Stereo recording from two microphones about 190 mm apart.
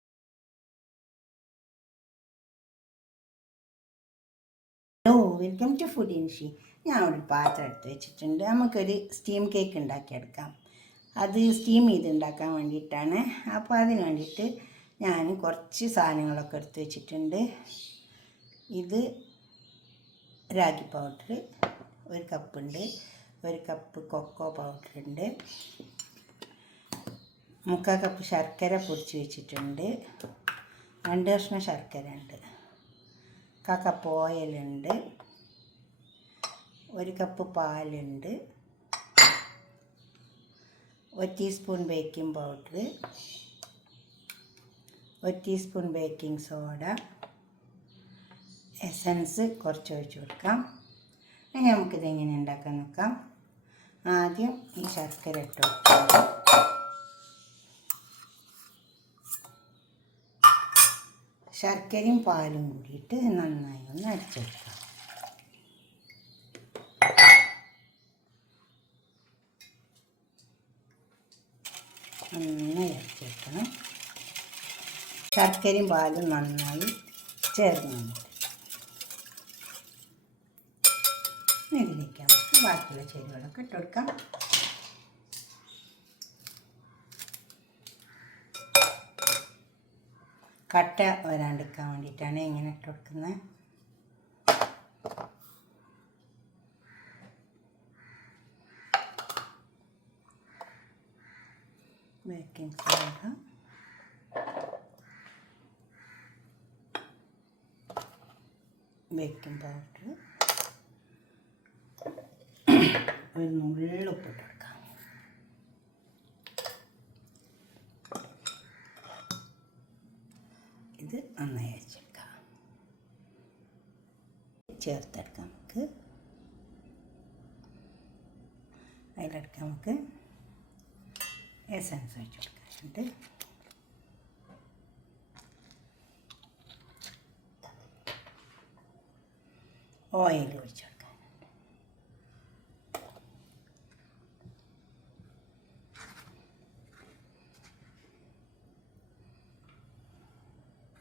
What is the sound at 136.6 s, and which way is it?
Printer, 65° right (ahead or behind).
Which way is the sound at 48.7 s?
35° right (ahead or behind).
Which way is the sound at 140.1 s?
45° right (ahead or behind).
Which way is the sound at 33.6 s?
30° right (ahead or behind).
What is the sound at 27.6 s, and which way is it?
Speech, 35° right (ahead or behind).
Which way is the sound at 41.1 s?
40° right (ahead or behind).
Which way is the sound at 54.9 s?
30° right (ahead or behind).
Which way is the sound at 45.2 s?
35° right (ahead or behind).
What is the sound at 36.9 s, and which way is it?
Speech, 35° right (ahead or behind).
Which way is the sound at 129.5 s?
50° right (ahead or behind).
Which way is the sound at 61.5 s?
50° right (ahead or behind).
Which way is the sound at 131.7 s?
55° right (ahead or behind).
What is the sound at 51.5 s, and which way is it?
A woman's voice, 45° right (ahead or behind).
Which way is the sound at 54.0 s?
35° right (ahead or behind).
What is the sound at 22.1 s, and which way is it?
Speech, 40° right (ahead or behind).